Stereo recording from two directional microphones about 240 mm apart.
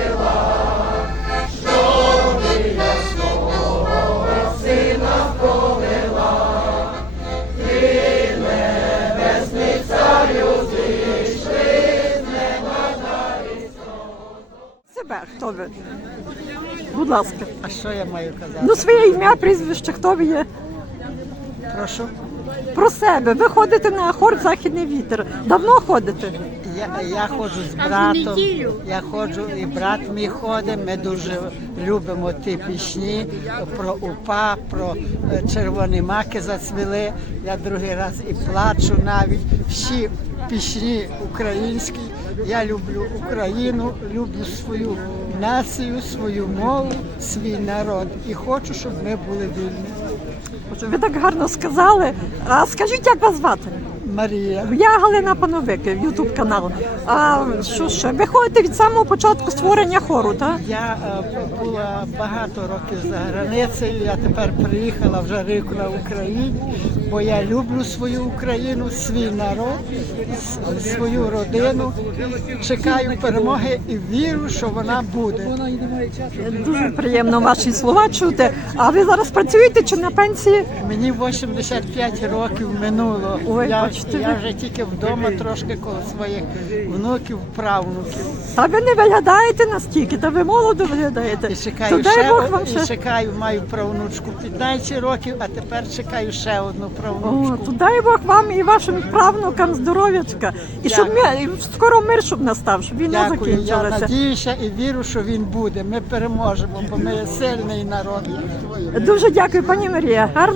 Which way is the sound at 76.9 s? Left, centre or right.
Centre.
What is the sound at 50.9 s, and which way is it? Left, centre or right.
A man's voice, centre.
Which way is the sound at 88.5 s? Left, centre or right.
Centre.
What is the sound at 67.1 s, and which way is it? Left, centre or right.
Speech, centre.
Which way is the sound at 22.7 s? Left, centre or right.
Centre.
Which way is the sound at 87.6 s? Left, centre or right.
Centre.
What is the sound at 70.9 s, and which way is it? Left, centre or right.
Speech, centre.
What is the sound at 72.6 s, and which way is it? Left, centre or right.
Speech, centre.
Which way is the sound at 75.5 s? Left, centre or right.
Right.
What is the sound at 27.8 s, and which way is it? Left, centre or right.
Speech, right.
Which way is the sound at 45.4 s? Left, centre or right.
Centre.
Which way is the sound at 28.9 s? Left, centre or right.
Centre.